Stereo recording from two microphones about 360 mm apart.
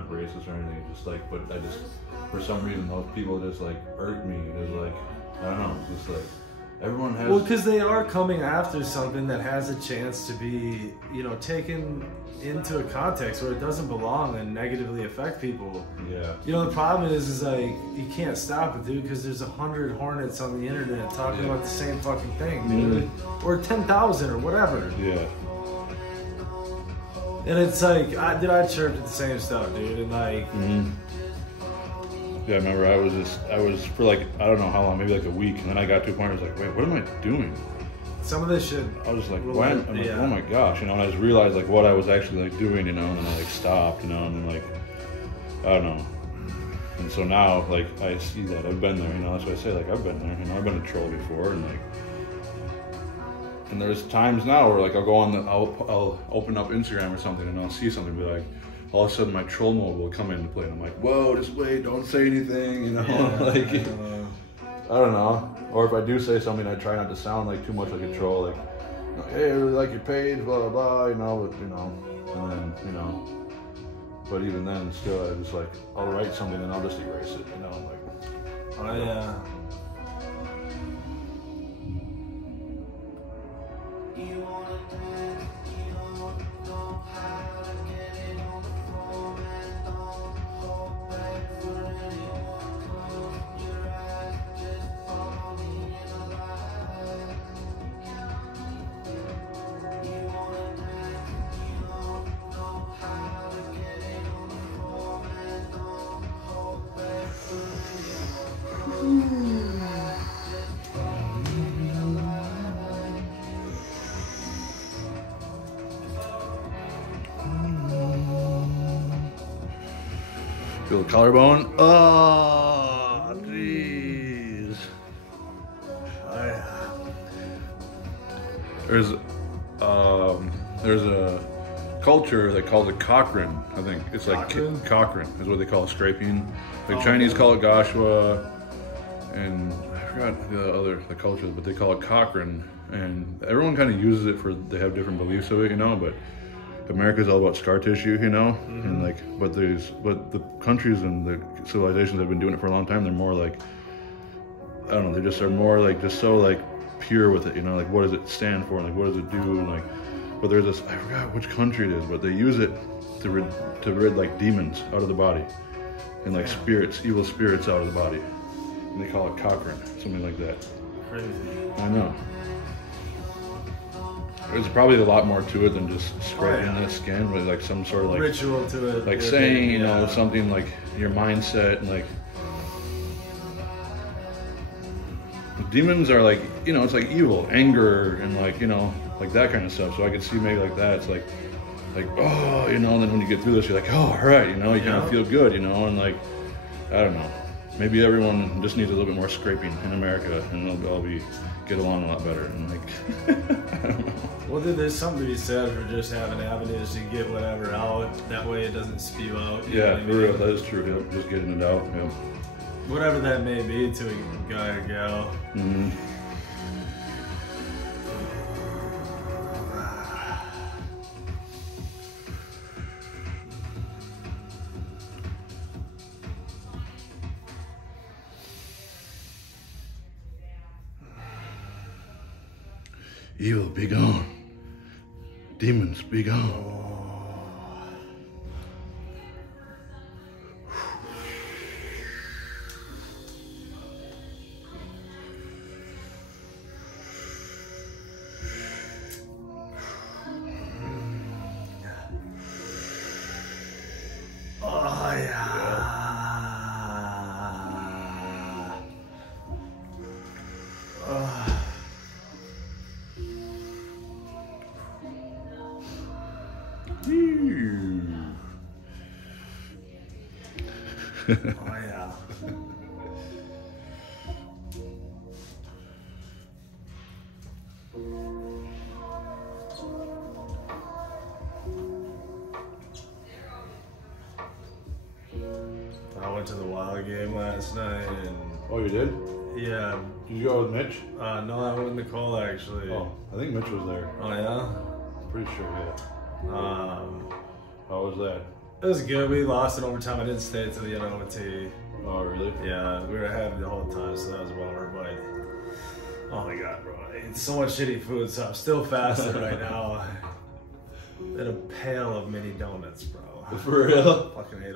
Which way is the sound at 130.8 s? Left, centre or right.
Left.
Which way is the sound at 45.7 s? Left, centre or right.
Left.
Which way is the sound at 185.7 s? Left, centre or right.
Left.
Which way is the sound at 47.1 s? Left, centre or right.
Left.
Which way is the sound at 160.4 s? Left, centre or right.
Left.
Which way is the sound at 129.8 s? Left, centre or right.
Left.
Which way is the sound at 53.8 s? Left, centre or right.
Centre.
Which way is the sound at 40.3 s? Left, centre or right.
Left.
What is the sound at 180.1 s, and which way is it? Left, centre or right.
Speech, left.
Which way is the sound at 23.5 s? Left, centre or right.
Centre.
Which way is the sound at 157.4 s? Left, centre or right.
Left.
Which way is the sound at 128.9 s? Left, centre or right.
Left.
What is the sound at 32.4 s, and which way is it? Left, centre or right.
A man's voice, left.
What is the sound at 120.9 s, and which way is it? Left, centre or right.
Music, left.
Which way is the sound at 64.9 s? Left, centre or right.
Centre.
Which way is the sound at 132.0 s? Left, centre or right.
Left.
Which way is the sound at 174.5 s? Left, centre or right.
Left.